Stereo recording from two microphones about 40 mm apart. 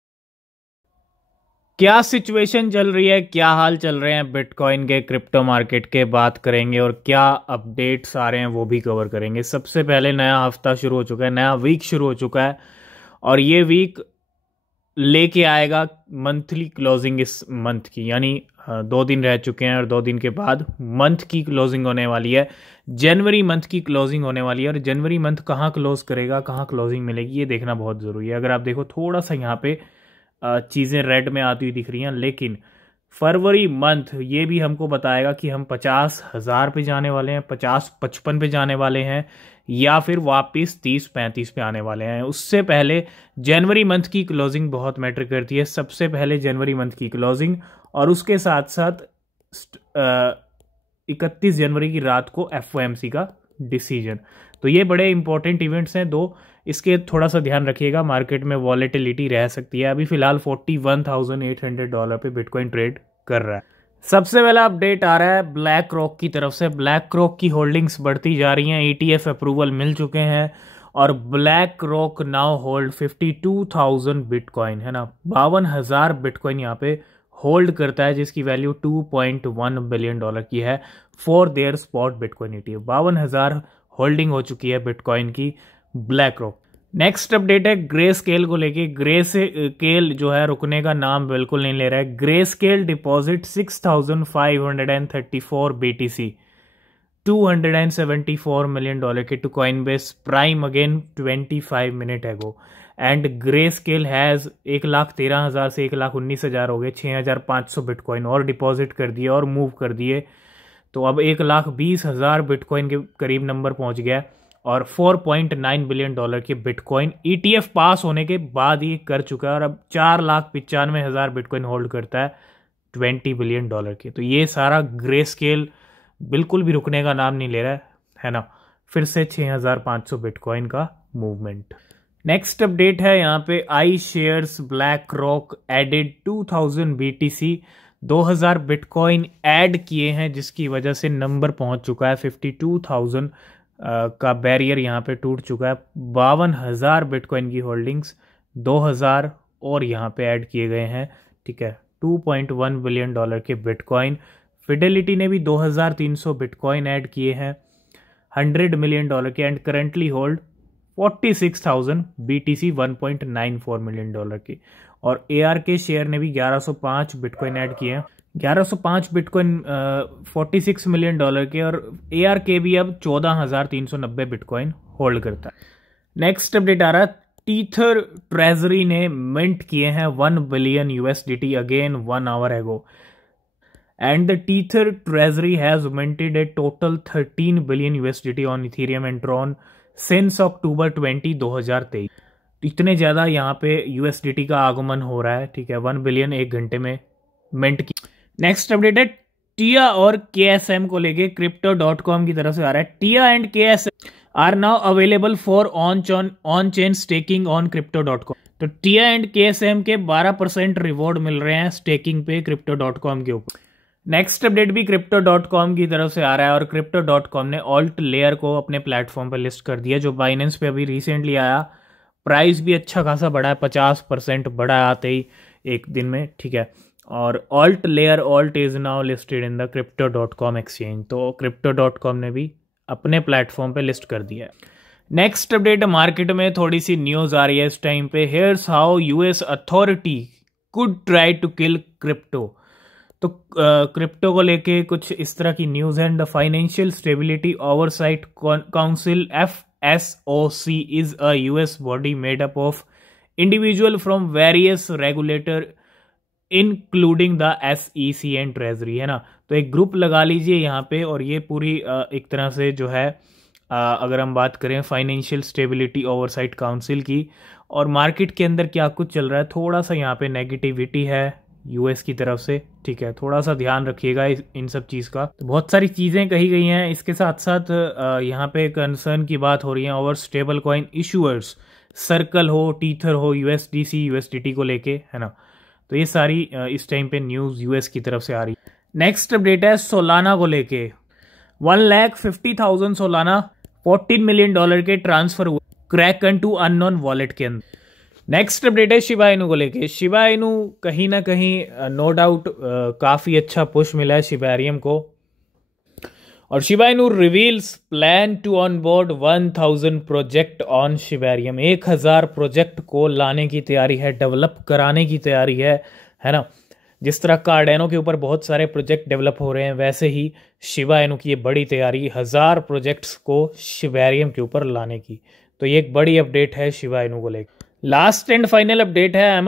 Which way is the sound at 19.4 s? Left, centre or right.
Left.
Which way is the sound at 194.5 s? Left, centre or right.
Right.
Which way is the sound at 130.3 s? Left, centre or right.
Right.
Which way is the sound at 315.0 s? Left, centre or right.
Left.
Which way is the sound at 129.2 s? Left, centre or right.
Right.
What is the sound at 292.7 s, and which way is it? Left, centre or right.
Speech, right.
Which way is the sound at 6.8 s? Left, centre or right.
Left.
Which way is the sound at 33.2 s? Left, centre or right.
Right.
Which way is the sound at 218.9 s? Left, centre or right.
Centre.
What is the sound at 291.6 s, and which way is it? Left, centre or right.
Speech, right.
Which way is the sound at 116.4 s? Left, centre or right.
Right.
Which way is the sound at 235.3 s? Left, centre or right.
Centre.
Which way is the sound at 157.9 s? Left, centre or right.
Right.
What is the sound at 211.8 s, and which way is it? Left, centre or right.
Speech, centre.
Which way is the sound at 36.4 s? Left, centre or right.
Left.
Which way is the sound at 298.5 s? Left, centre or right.
Centre.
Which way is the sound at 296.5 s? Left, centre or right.
Right.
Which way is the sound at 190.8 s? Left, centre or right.
Right.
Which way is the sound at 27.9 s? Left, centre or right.
Centre.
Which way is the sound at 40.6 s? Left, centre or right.
Left.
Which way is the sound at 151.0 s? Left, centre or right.
Right.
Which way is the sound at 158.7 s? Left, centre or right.
Right.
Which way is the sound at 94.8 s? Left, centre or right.
Right.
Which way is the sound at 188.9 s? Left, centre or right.
Right.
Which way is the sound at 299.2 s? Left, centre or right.
Centre.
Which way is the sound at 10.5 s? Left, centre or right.
Left.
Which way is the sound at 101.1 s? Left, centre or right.
Right.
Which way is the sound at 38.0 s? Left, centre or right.
Centre.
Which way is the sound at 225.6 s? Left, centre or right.
Right.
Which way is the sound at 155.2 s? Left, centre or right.
Right.